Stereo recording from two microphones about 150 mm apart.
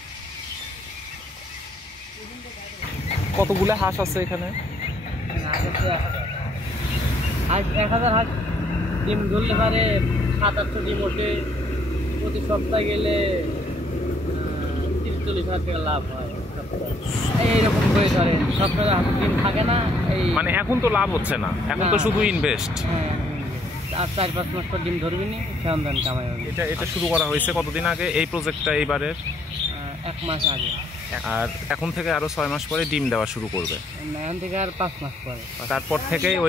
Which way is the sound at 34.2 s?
45° right (ahead or behind).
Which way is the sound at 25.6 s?
40° right (ahead or behind).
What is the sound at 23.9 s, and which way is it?
Speech, 40° right (ahead or behind).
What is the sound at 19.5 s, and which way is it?
Speech, 40° right (ahead or behind).